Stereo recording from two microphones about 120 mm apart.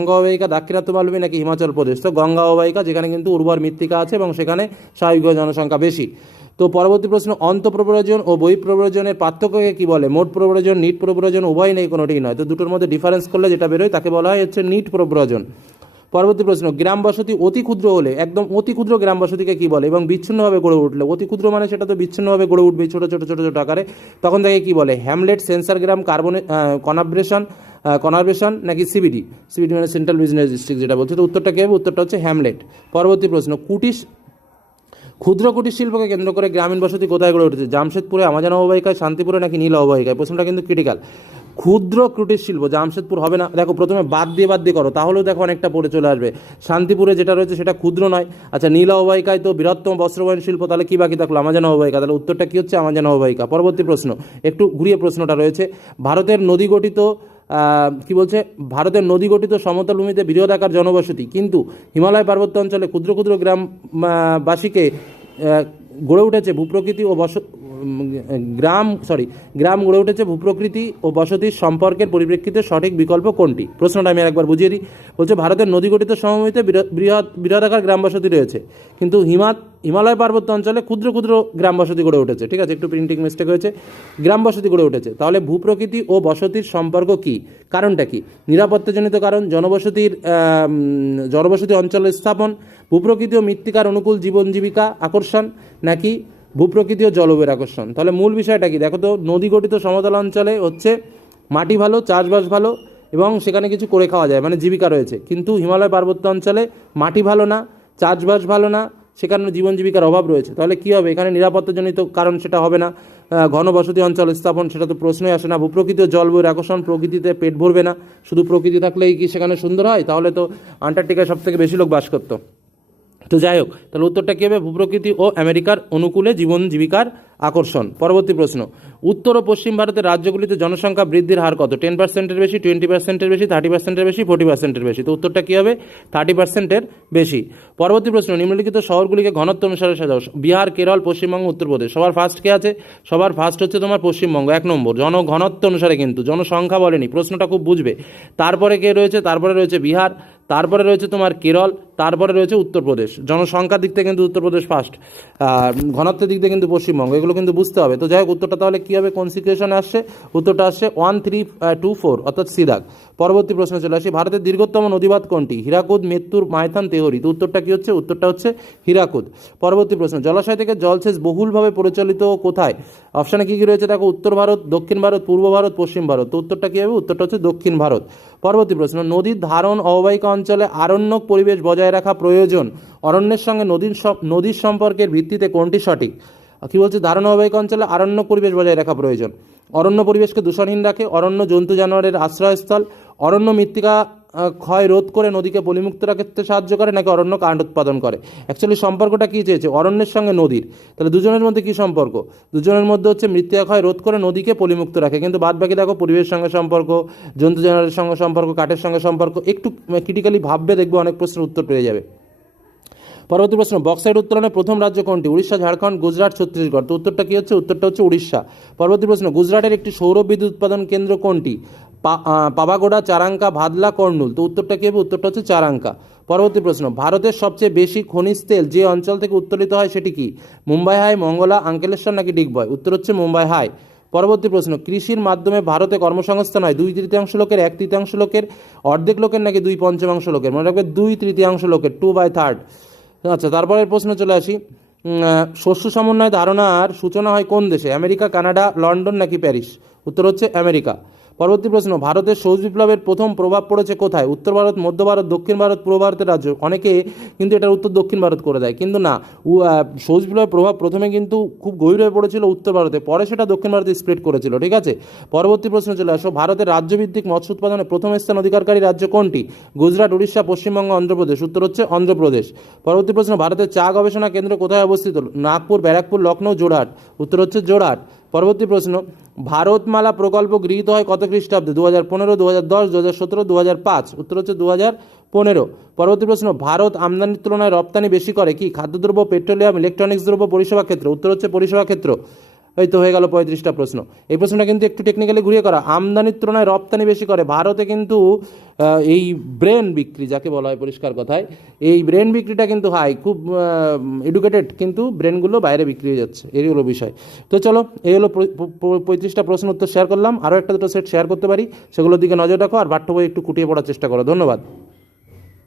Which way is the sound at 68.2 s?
25° right (ahead or behind).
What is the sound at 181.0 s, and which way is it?
A man's voice, 20° right (ahead or behind).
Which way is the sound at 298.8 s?
45° right (ahead or behind).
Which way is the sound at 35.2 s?
35° right (ahead or behind).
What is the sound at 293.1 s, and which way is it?
A man's voice, 30° right (ahead or behind).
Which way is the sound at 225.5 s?
35° right (ahead or behind).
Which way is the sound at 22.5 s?
30° right (ahead or behind).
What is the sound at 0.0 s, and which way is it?
Speech, 30° right (ahead or behind).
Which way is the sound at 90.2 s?
25° right (ahead or behind).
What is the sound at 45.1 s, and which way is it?
A man's voice, 25° right (ahead or behind).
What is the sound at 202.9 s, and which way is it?
Speech, 25° right (ahead or behind).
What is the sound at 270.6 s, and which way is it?
A man's voice, 25° right (ahead or behind).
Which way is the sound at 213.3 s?
40° right (ahead or behind).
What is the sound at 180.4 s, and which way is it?
A man's voice, 30° right (ahead or behind).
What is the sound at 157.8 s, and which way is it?
A man's voice, 20° right (ahead or behind).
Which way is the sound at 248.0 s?
30° right (ahead or behind).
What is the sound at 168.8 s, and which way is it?
A man's voice, 35° right (ahead or behind).